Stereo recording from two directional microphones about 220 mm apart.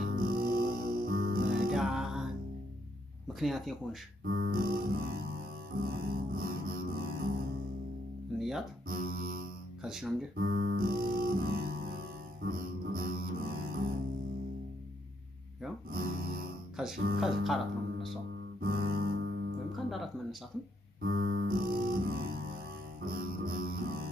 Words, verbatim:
መዳን ምክንያት የሆንሽ እንያት ከዚህ ነው እንጂ ያው ከዚህ ከዚህ ካራት ነው የምንነሳው ወይም ካንዳራት መነሳትም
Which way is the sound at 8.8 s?
45° right (ahead or behind).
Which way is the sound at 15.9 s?
40° right (ahead or behind).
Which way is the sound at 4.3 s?
40° right (ahead or behind).